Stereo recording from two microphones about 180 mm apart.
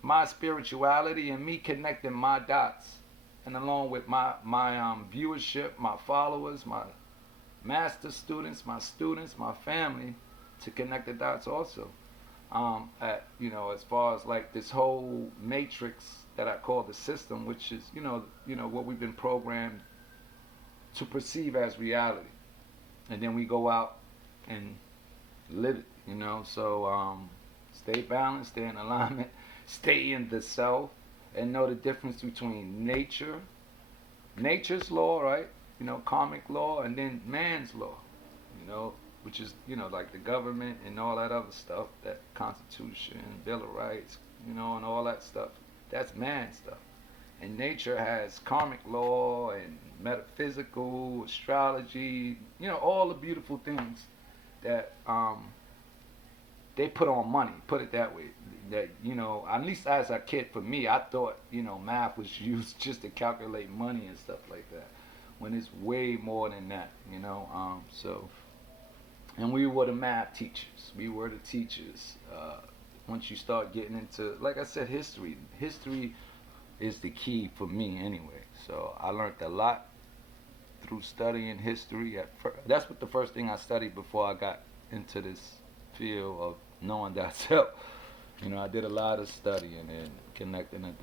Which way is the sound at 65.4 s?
20° right (ahead or behind).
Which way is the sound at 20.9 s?
20° right (ahead or behind).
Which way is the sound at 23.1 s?
20° right (ahead or behind).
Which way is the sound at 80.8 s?
20° right (ahead or behind).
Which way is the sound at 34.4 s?
20° right (ahead or behind).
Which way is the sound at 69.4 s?
20° right (ahead or behind).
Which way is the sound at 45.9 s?
20° right (ahead or behind).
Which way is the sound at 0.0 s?
20° right (ahead or behind).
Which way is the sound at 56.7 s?
20° right (ahead or behind).